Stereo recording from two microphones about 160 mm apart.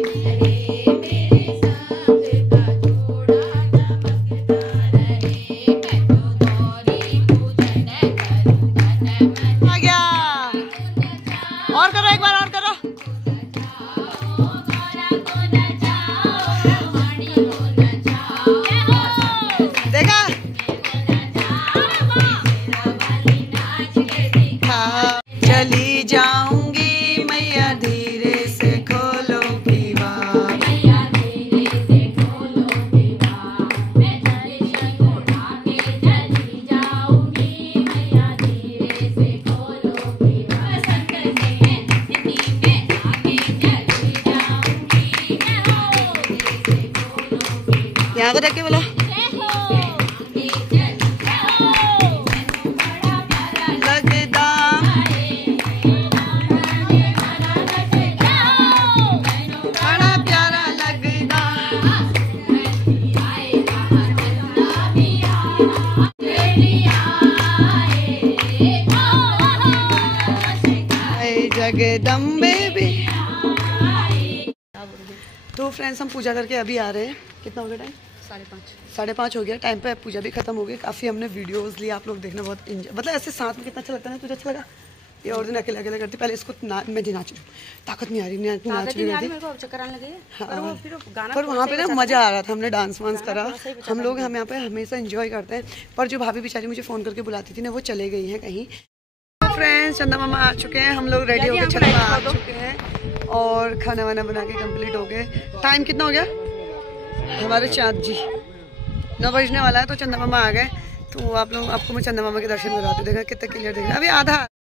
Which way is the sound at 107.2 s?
35° right (ahead or behind).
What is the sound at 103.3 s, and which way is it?
Speech, 20° right (ahead or behind).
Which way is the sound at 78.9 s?
Centre (ahead or behind).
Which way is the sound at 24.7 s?
Centre (ahead or behind).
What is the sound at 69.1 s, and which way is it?
Music, 90° right.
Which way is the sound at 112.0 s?
15° right (ahead or behind).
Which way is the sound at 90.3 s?
10° left (ahead or behind).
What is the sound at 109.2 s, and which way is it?
Speech, 25° right (ahead or behind).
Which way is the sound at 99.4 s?
15° right (ahead or behind).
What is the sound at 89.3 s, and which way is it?
A woman's voice, 15° right (ahead or behind).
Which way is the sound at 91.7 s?
Centre (ahead or behind).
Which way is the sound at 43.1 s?
70° right (ahead or behind).